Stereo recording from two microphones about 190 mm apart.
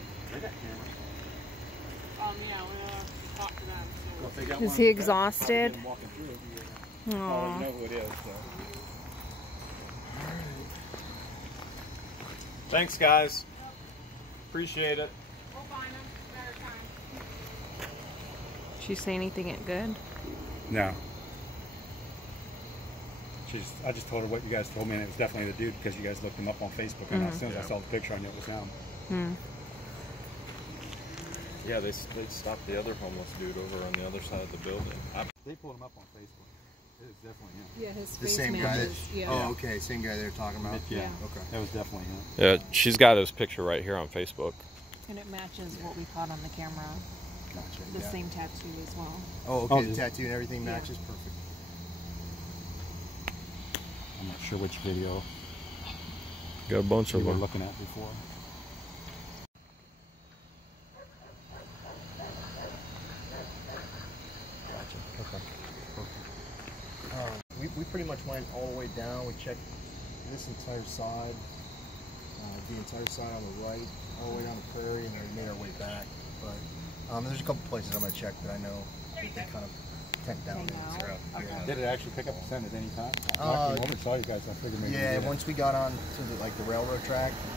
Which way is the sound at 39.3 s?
5° left (ahead or behind).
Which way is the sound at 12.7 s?
45° left (ahead or behind).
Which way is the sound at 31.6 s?
50° left (ahead or behind).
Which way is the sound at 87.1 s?
25° left (ahead or behind).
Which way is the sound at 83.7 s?
20° right (ahead or behind).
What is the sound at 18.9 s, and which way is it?
Speech, centre (ahead or behind).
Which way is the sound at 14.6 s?
65° left (ahead or behind).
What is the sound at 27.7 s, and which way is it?
Speech, 45° left (ahead or behind).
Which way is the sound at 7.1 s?
5° left (ahead or behind).